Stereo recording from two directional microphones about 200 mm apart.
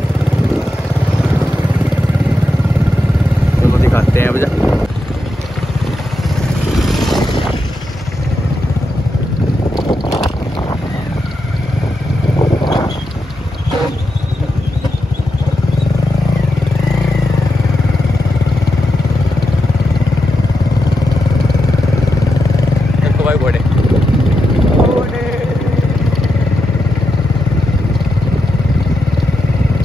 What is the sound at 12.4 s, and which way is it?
Boat, 20° left (ahead or behind).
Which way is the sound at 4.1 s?
10° left (ahead or behind).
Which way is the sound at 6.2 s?
Centre (ahead or behind).